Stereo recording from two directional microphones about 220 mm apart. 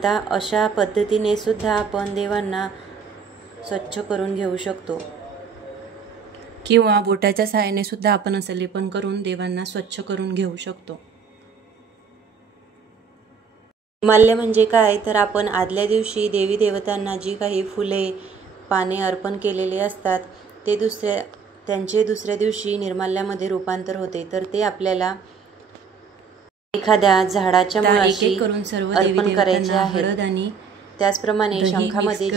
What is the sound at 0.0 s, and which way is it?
Speech, centre (ahead or behind).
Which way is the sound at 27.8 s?
50° right (ahead or behind).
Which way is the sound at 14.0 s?
10° right (ahead or behind).